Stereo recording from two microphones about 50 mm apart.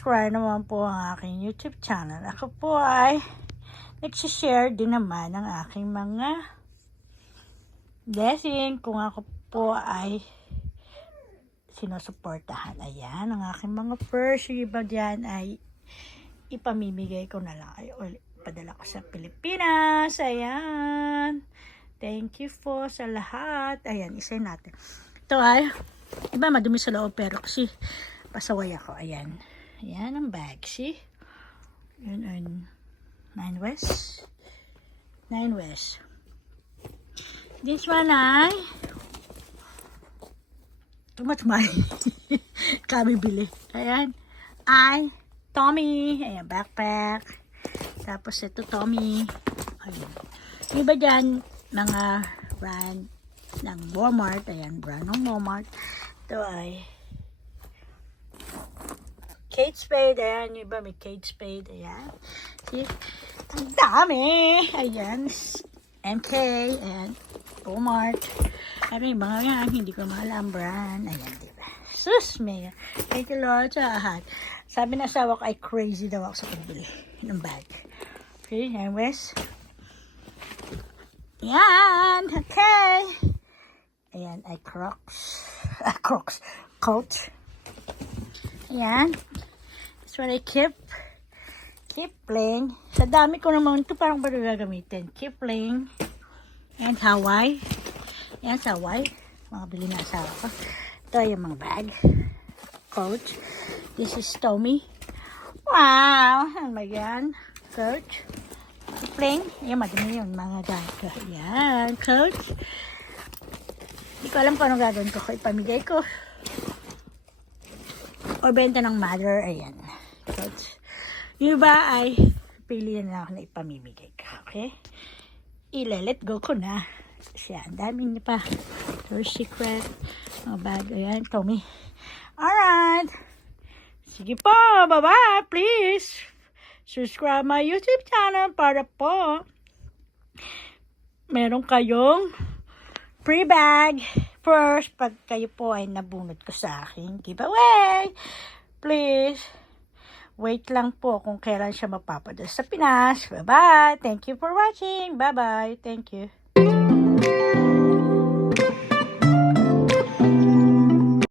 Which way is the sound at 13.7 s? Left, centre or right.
Left.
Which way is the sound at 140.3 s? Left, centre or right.
Left.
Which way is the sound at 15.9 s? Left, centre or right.
Centre.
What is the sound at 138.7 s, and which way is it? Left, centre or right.
A woman's voice, left.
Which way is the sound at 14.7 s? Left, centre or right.
Left.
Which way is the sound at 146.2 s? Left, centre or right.
Left.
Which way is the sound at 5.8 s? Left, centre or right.
Left.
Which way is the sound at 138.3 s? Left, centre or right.
Centre.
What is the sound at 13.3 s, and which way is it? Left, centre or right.
A woman's voice, left.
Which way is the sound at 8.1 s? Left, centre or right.
Left.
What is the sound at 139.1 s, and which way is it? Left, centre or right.
Speech, centre.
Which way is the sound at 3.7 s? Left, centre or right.
Left.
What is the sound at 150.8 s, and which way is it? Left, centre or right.
A woman's voice, left.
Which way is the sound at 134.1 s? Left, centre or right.
Left.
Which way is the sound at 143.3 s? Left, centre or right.
Left.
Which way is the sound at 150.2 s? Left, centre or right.
Left.